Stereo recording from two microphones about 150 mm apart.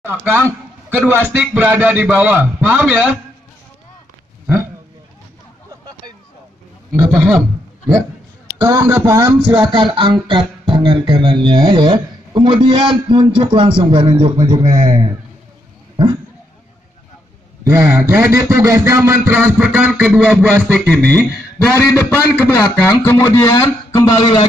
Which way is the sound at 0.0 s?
15° right (ahead or behind).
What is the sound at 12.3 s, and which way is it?
A man's voice, 30° right (ahead or behind).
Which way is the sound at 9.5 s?
30° right (ahead or behind).